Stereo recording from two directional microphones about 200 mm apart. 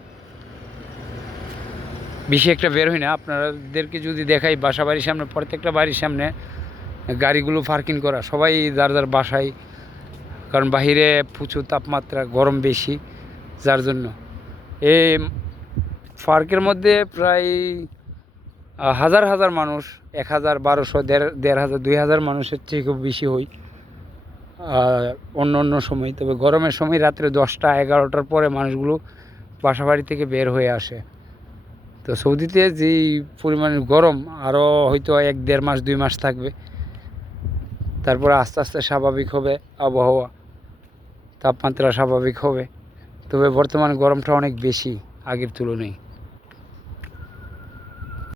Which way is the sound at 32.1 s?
15° right (ahead or behind).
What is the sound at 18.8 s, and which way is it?
A man's voice, 10° right (ahead or behind).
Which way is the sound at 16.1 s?
10° right (ahead or behind).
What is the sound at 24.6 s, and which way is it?
A man's voice, 20° right (ahead or behind).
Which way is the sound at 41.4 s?
20° right (ahead or behind).